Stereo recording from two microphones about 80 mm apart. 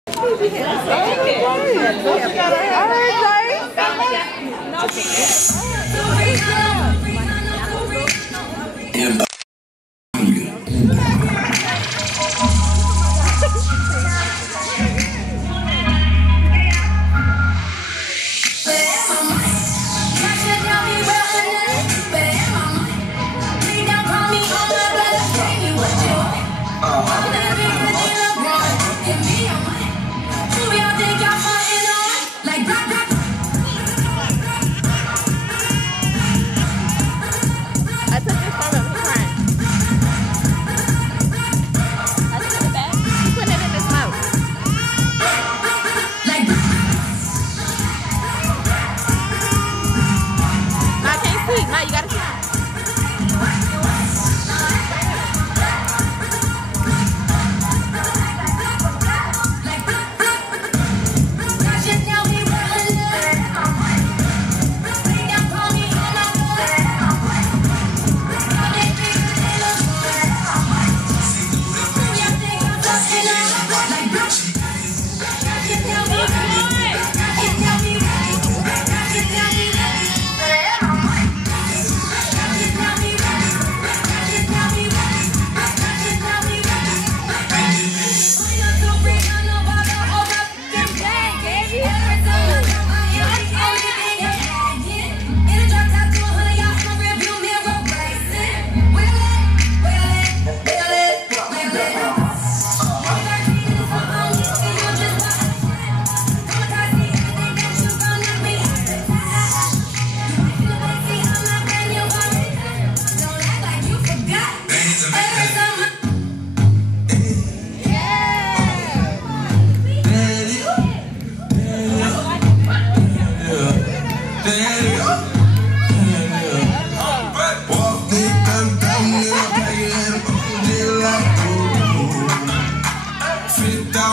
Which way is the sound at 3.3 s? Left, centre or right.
Left.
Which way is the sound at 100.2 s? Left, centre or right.
Centre.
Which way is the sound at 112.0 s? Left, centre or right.
Centre.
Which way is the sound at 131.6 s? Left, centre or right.
Centre.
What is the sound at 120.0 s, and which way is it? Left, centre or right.
Music, centre.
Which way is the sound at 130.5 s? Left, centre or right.
Centre.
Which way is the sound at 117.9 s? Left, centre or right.
Centre.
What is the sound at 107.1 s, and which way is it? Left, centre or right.
Music, centre.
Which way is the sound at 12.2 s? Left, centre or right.
Centre.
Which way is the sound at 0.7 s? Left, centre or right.
Centre.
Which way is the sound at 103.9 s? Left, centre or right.
Centre.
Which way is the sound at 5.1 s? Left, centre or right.
Centre.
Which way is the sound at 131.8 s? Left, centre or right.
Centre.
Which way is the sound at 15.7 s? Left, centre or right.
Centre.